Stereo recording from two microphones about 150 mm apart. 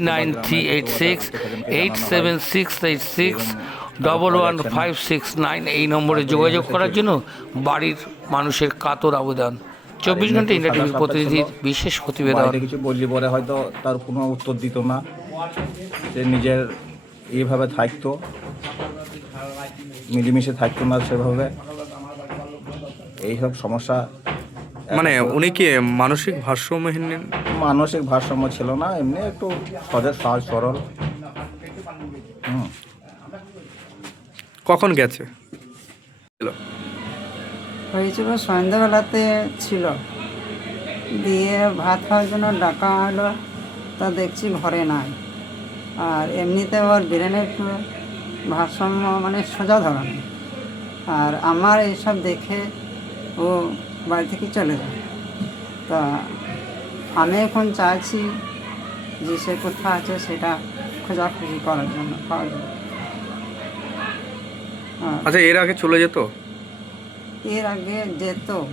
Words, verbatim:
nine three eight six eight seven six eight six double one five six nine এই নম্বরে যোগাযোগ করার জন্য বাড়ির মানুষের কাতর আবেদন। চব্বিশ ঘন্টা ইন্ডিয়া টিভির প্রতিনিধির বিশেষ প্রতিবেদন। কিছু বললি পরে হয়তো তার কোনো উত্তর দিত না, সে নিজের এইভাবে থাকতো, মিলেমিশে থাকতো না সেভাবে, এইসব সমস্যা। মানে উনি কি মানসিক ভারসাম্যহীন? মানসিক ভারসাম্য ছিল না, এমনি একটু সহজ সহজ সরল। হুম কখন গেছে? হয়েছিল সন্ধ্যাবেলাতে ছিল, দিয়ে ভাত খাওয়ার জন্য ডাকা হলো, তা দেখছি ঘরে নাই। আর এমনিতে ওর ব্রেনের ভারসাম্য মানে সোজা ধরানো। আর আমার এইসব দেখে ও বাড়ি থেকে চলে যায়। তা আমি এখন চাইছি যে সে কোথায় আছে সেটা খোঁজাখুঁজি করার জন্য, পাওয়ার জন্য। আচ্ছা, এর আগে চলে যেত? এর আগে যেত।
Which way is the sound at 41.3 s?
30° left (ahead or behind).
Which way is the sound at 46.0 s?
25° left (ahead or behind).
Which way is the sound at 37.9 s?
35° left (ahead or behind).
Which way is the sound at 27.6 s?
10° left (ahead or behind).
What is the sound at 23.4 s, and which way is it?
Speech, 10° left (ahead or behind).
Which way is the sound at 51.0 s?
30° left (ahead or behind).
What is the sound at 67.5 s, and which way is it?
Speech, 25° left (ahead or behind).